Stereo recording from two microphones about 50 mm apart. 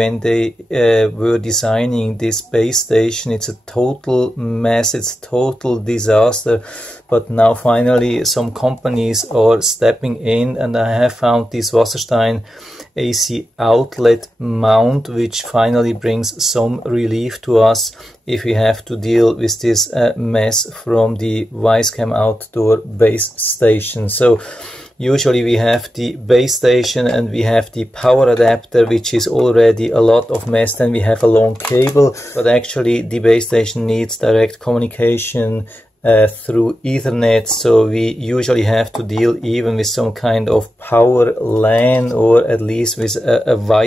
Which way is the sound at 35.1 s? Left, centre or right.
Left.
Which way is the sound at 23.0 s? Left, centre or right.
Left.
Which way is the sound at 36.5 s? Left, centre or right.
Centre.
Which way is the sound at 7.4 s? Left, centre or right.
Left.